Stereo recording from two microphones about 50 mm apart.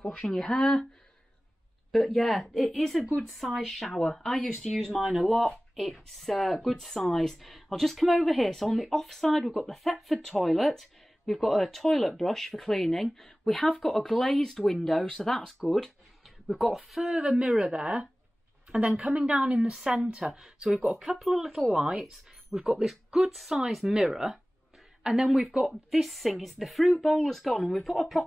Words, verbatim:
washing your hair. But yeah, it is a good size shower. I used to use mine a lot. It's a uh, good size. I'll just come over here. So on the off side, we've got the Thetford toilet. We've got a toilet brush for cleaning. We have got a glazed window, so that's good. We've got a further mirror there. And then coming down in the centre, so we've got a couple of little lights. We've got this good sized mirror. And then we've got this sink. The fruit bowl has gone, and we've got a proper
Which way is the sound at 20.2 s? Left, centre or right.
Centre.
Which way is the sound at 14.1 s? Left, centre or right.
Centre.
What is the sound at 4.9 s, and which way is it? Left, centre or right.
Speech, centre.